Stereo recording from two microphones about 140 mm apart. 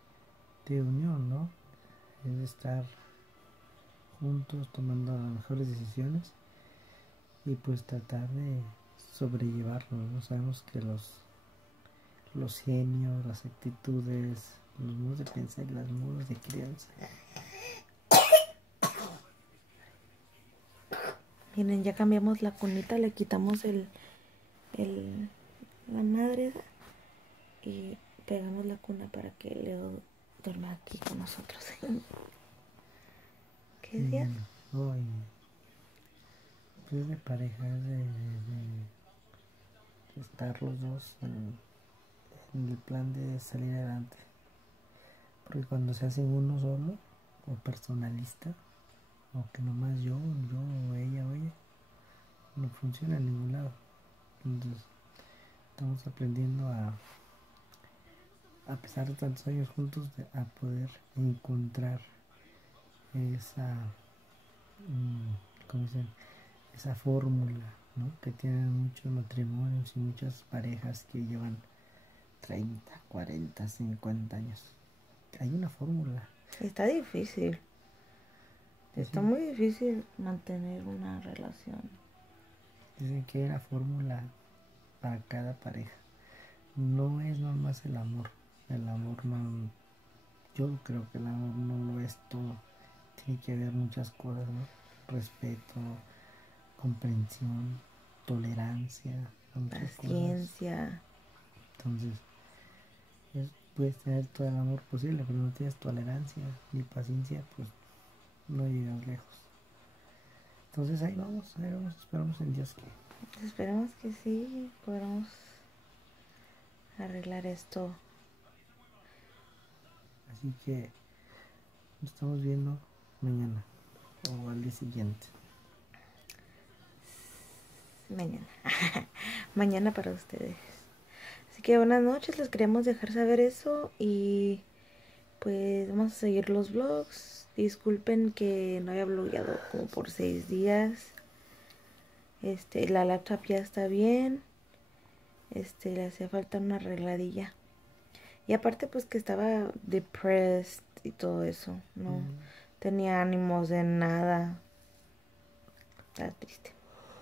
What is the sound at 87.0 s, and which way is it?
Speech, 20° right (ahead or behind).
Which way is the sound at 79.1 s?
5° left (ahead or behind).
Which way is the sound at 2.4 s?
25° right (ahead or behind).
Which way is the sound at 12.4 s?
25° right (ahead or behind).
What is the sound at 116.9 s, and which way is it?
Speech, 5° left (ahead or behind).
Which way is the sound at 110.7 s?
25° right (ahead or behind).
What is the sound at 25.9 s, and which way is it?
Speech, 70° right (ahead or behind).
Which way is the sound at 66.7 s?
20° right (ahead or behind).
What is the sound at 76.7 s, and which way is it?
Speech, 5° left (ahead or behind).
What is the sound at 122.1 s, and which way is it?
Speech, 20° right (ahead or behind).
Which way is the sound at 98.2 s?
25° right (ahead or behind).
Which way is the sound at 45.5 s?
20° right (ahead or behind).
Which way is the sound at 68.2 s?
20° right (ahead or behind).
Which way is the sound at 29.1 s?
90° right.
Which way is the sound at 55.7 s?
25° right (ahead or behind).